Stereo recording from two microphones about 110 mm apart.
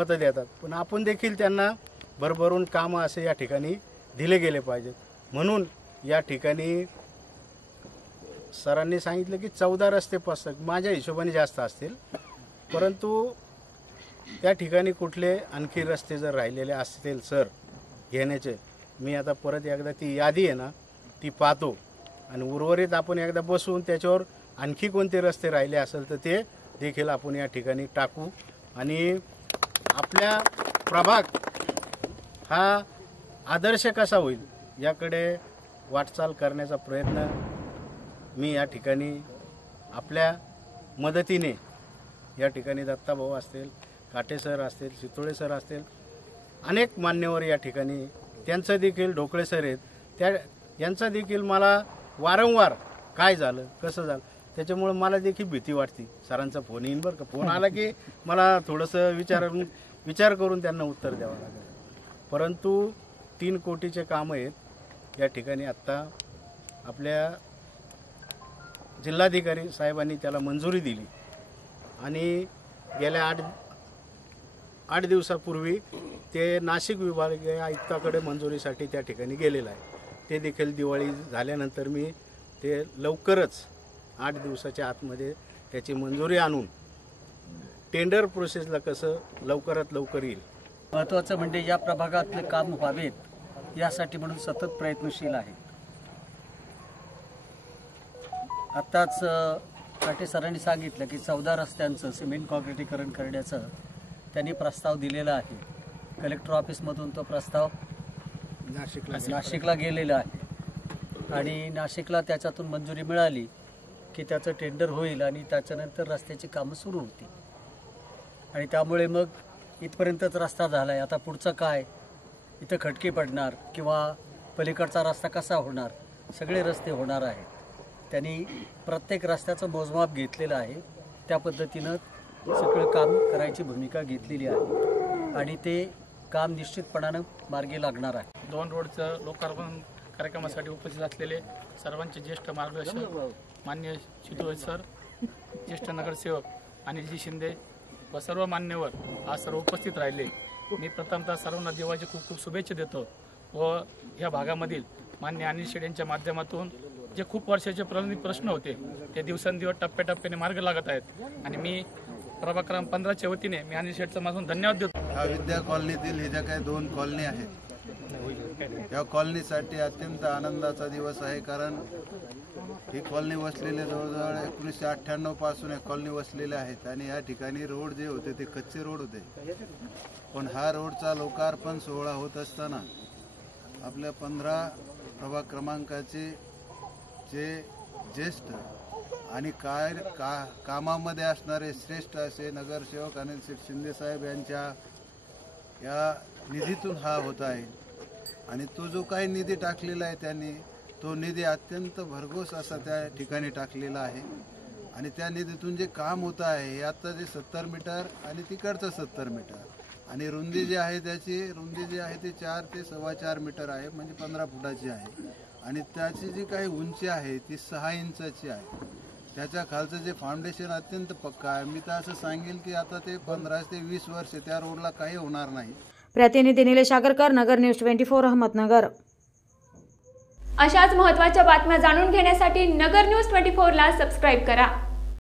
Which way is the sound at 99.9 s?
15° right (ahead or behind).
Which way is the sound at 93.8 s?
5° left (ahead or behind).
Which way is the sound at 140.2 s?
5° right (ahead or behind).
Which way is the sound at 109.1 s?
10° left (ahead or behind).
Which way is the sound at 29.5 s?
15° left (ahead or behind).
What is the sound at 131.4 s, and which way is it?
Speech, 15° right (ahead or behind).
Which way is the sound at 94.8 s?
Centre (ahead or behind).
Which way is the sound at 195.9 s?
Centre (ahead or behind).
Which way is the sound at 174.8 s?
Centre (ahead or behind).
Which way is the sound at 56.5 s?
15° left (ahead or behind).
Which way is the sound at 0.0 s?
5° right (ahead or behind).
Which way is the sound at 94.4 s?
10° left (ahead or behind).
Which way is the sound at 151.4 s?
15° left (ahead or behind).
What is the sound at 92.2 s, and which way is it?
A man's voice, 20° left (ahead or behind).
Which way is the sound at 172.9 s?
Centre (ahead or behind).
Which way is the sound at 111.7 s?
Centre (ahead or behind).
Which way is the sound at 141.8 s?
5° right (ahead or behind).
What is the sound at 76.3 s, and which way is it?
A man's voice, centre (ahead or behind).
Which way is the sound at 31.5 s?
15° left (ahead or behind).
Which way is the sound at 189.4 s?
Centre (ahead or behind).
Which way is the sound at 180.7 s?
5° right (ahead or behind).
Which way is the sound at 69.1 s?
5° left (ahead or behind).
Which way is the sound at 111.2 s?
15° left (ahead or behind).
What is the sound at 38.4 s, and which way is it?
Speech, 5° left (ahead or behind).